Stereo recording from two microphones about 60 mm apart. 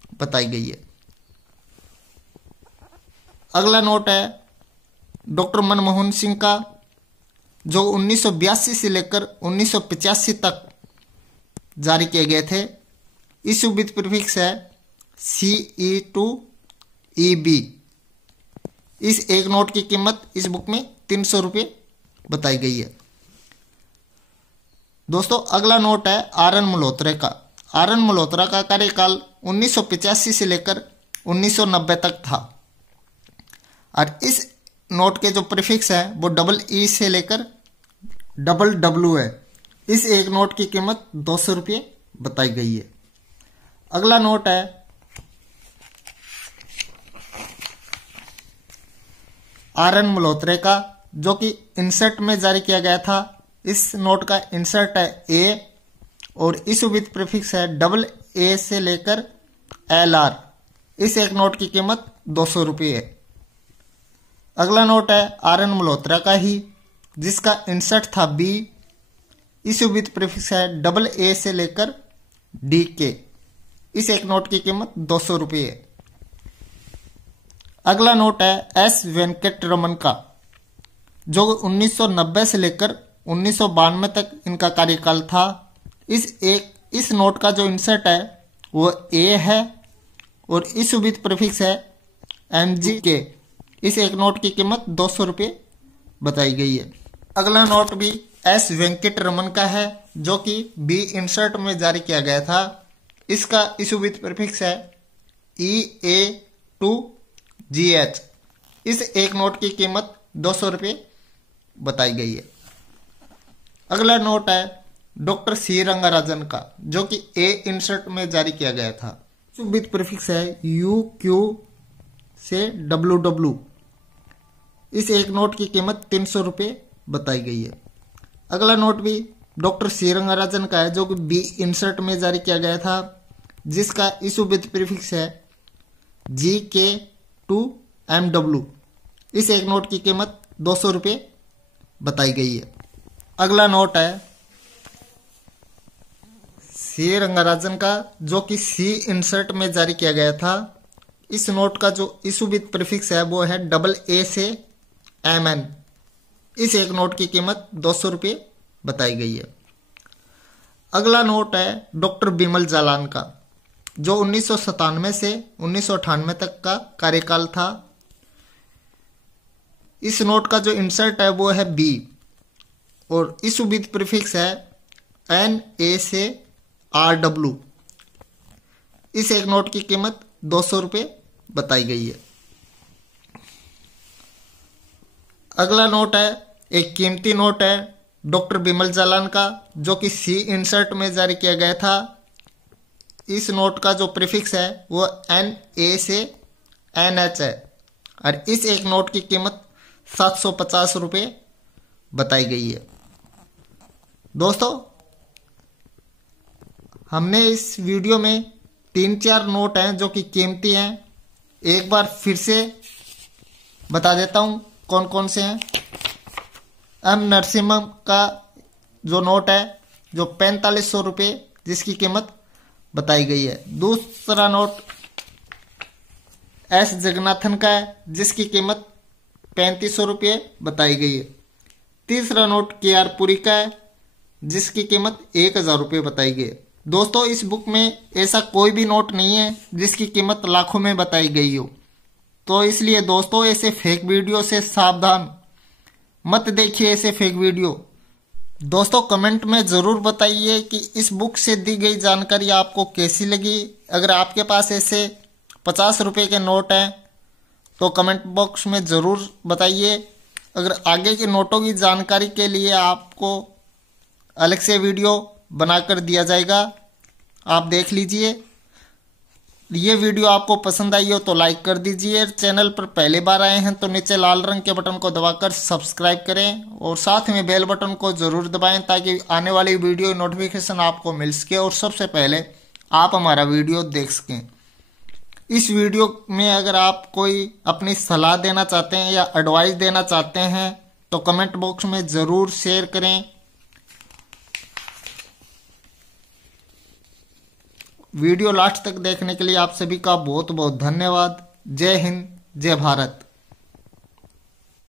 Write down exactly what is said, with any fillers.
बताई गई है। अगला नोट है डॉक्टर मनमोहन सिंह का, जो उन्नीस सौ बयासी से लेकर उन्नीस सौ पचासी तक जारी किए गए थे। इस विद प्रीफिक्स है सी ई टू ई बी। इस एक नोट की कीमत इस बुक में तीन सौ रुपये बताई गई है। दोस्तों अगला नोट है आर एन मल्होत्रा का। आर एन मल्होत्रा का कार्यकाल उन्नीस सौ पचासी से लेकर उन्नीस सौ नब्बे तक था और इस नोट के जो प्रीफिक्स है वो डबल ई से लेकर डबल डब्ल्यू है। इस एक नोट की कीमत दो सौ रुपये बताई गई है। अगला नोट है आर एन मल्होत्रा का, जो कि इंसर्ट में जारी किया गया था। इस नोट का इंसर्ट है ए और इस विद प्रीफिक्स है डबल ए से लेकर एल आर। इस एक नोट की कीमत दो सौ रुपये है। अगला नोट है आर एन मल्होत्रा का ही, जिसका इंसर्ट था बी। इस विद प्रीफिक्स है डबल ए से लेकर डी के। इस एक नोट की कीमत दो सौ रुपये है। अगला नोट है एस वेंकटरमन का, जो उन्नीस सौ नब्बे से लेकर उन्नीस सौ बानवे तक इनका कार्यकाल था। इस एक इस नोट का जो इंसर्ट है वो ए है और इस विद प्रीफिक्स है एम जी के। इस एक नोट की कीमत दो सौ रुपये बताई गई है। अगला नोट भी एस वेंकटरमन का है, जो कि बी इंसर्ट में जारी किया गया था। इसका इस विद प्रीफिक्स है ई ए टू जी एच। इस एक नोट की कीमत दो सौ रुपये बताई गई है। अगला नोट है डॉक्टर सी रंगाराजन का, जो कि ए इंसर्ट में जारी किया गया था। विद प्रीफिक्स है यू क्यू से डब्ल्यू डब्ल्यू। इस एक नोट की कीमत तीन सौ रुपये बताई गई है। अगला नोट भी डॉक्टर सी रंगाराजन का है, जो कि बी इंसर्ट में जारी किया गया था, जिसका इशू विद प्रीफिक्स है जी के टू एम डब्ल्यू। इस एक नोट की कीमत दो सौ रुपये बताई गई है। अगला नोट है सी रंगाराजन का, जो कि सी इंसर्ट में जारी किया गया था। इस नोट का जो इशू विद प्रीफिक्स है वो है डबल ए से एम एन। इस एक नोट की कीमत दो सौ रुपये बताई गई है। अगला नोट है डॉक्टर बिमल जालान का, जो उन्नीस सौ सतानवे से उन्नीस सौ अठानवे तक का कार्यकाल था। इस नोट का जो इंसर्ट है वो है बी और इस उबिद प्रीफिक्स है एन ए से आर डब्ल्यू। इस एक नोट की कीमत दो सौ रुपये बताई गई है। अगला नोट है एक कीमती नोट है डॉक्टर बिमल जालान का, जो कि सी इंसर्ट में जारी किया गया था। इस नोट का जो प्रीफिक्स है वो एन ए से एन एच है और इस एक नोट की कीमत सात सौ पचास रुपये बताई गई है। दोस्तों, हमने इस वीडियो में तीन चार नोट हैं जो कि कीमती हैं। एक बार फिर से बता देता हूं कौन कौन से हैं। एम नरसिम्हम का जो नोट है जो पैंतालीस सौ रुपये जिसकी कीमत बताई गई है। दूसरा नोट एस जगन्नाथन का है जिसकी कीमत पैंतीस सौ रुपये बताई गई है। तीसरा नोट के आर पुरी का है जिसकी कीमत एक हजार रुपये बताई गई है। दोस्तों, इस बुक में ऐसा कोई भी नोट नहीं है जिसकी कीमत लाखों में बताई गई हो, तो इसलिए दोस्तों ऐसे फेक वीडियो से सावधान, मत देखिए ऐसे फेक वीडियो। दोस्तों, कमेंट में ज़रूर बताइए कि इस बुक से दी गई जानकारी आपको कैसी लगी। अगर आपके पास ऐसे पचास रुपये के नोट हैं तो कमेंट बॉक्स में ज़रूर बताइए। अगर आगे के नोटों की जानकारी के लिए आपको अलग से वीडियो बनाकर दिया जाएगा, आप देख लीजिए। ये वीडियो आपको पसंद आई हो तो लाइक कर दीजिए। चैनल पर पहली बार आए हैं तो नीचे लाल रंग के बटन को दबाकर सब्सक्राइब करें और साथ में बेल बटन को जरूर दबाएं ताकि आने वाली वीडियो नोटिफिकेशन आपको मिल सके और सबसे पहले आप हमारा वीडियो देख सकें। इस वीडियो में अगर आप कोई अपनी सलाह देना चाहते हैं या एडवाइस देना चाहते हैं तो कमेंट बॉक्स में जरूर शेयर करें। वीडियो लास्ट तक देखने के लिए आप सभी का बहुत बहुत धन्यवाद। जय हिंद, जय भारत।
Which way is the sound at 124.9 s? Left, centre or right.
Right.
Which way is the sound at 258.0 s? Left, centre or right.
Right.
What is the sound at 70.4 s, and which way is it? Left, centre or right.
Speech, right.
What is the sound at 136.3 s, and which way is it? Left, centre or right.
A woman's voice, right.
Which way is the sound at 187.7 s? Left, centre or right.
Right.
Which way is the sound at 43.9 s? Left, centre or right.
Right.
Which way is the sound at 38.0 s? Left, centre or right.
Right.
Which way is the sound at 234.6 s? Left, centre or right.
Right.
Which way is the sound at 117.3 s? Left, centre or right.
Right.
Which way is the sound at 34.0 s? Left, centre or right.
Right.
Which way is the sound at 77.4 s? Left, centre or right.
Right.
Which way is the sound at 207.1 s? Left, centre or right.
Right.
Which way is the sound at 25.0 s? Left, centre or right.
Right.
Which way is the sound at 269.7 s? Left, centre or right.
Centre.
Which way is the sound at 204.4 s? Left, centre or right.
Right.